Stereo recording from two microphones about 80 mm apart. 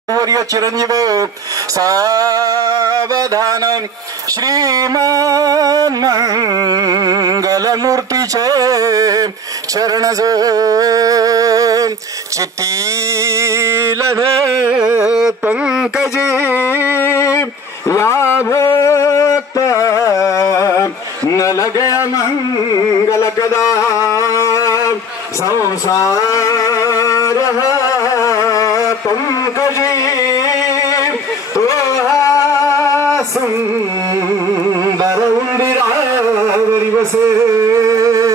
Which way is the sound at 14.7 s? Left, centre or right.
Centre.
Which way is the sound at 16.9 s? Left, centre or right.
Left.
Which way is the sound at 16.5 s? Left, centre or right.
Left.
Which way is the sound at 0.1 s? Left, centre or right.
Right.